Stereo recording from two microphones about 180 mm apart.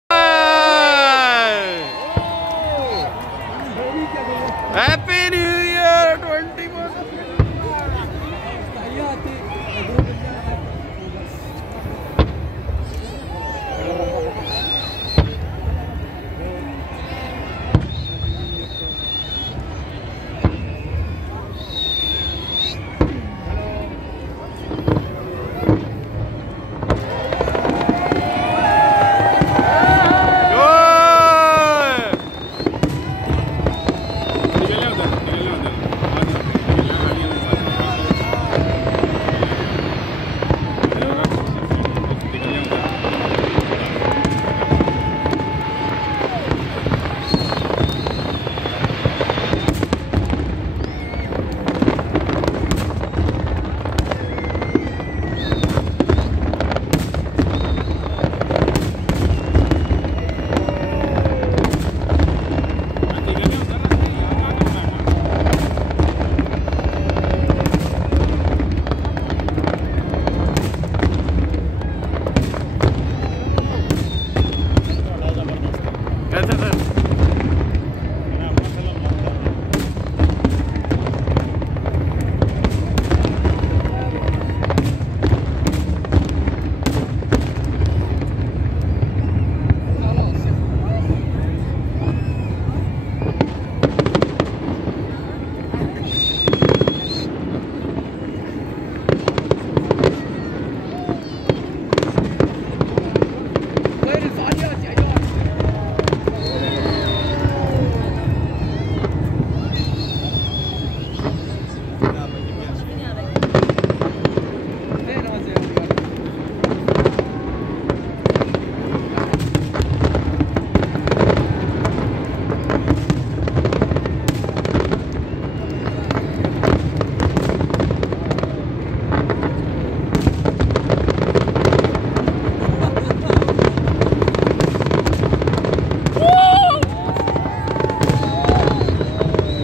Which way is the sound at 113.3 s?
5° left (ahead or behind).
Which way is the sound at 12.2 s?
5° right (ahead or behind).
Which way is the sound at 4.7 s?
5° right (ahead or behind).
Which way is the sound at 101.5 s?
5° left (ahead or behind).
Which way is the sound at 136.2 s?
30° left (ahead or behind).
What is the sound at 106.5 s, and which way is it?
Vehicle, 60° right (ahead or behind).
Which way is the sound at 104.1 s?
55° right (ahead or behind).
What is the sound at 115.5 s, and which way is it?
Fireworks, centre (ahead or behind).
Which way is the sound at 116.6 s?
5° left (ahead or behind).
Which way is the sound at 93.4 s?
5° right (ahead or behind).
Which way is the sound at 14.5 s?
55° right (ahead or behind).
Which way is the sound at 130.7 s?
Centre (ahead or behind).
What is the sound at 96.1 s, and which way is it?
Fireworks, 60° right (ahead or behind).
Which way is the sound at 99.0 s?
5° left (ahead or behind).